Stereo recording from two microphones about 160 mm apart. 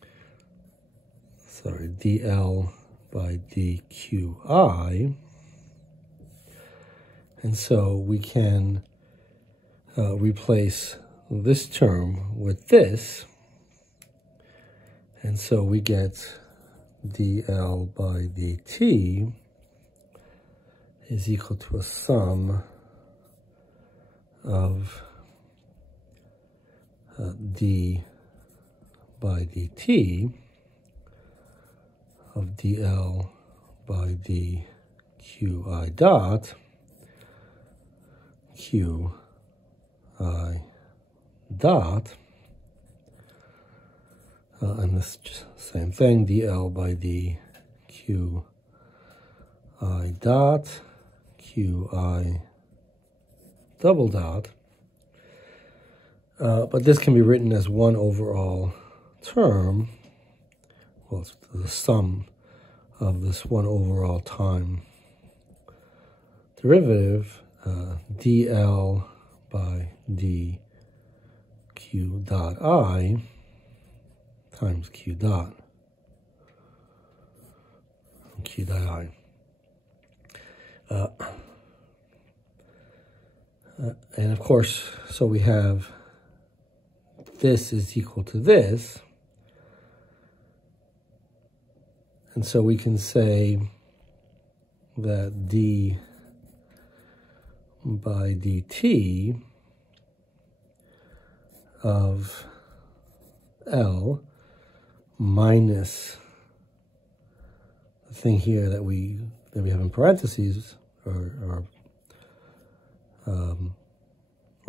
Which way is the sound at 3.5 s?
75° right (ahead or behind).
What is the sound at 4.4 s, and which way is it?
Speech, 40° right (ahead or behind).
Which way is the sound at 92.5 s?
25° right (ahead or behind).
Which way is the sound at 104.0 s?
40° right (ahead or behind).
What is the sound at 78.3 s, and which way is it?
Speech, 40° right (ahead or behind).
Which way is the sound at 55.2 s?
70° right (ahead or behind).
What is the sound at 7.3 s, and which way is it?
Speech, 40° right (ahead or behind).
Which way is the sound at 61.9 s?
35° right (ahead or behind).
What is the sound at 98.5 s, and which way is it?
Speech, 35° right (ahead or behind).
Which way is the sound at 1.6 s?
40° right (ahead or behind).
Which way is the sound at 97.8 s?
25° right (ahead or behind).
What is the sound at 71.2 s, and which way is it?
Speech, 40° right (ahead or behind).